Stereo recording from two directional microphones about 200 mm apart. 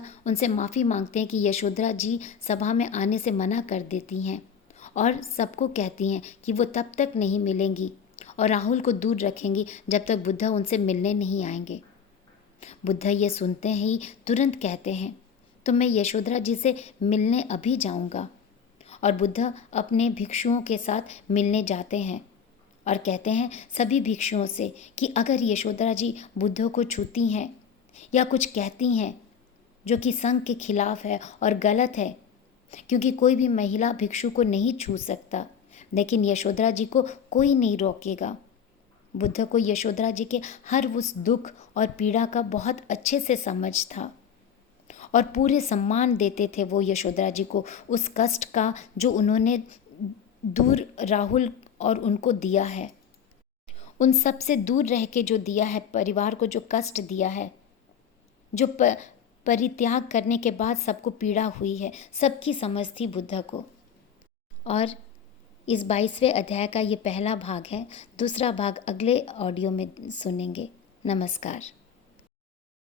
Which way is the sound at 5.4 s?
35° left (ahead or behind).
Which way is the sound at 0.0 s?
35° left (ahead or behind).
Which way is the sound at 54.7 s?
35° left (ahead or behind).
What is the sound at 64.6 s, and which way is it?
A woman's voice, 30° left (ahead or behind).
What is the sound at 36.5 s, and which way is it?
A woman's voice, 35° left (ahead or behind).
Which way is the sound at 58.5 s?
35° left (ahead or behind).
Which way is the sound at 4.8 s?
35° left (ahead or behind).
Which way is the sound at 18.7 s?
30° left (ahead or behind).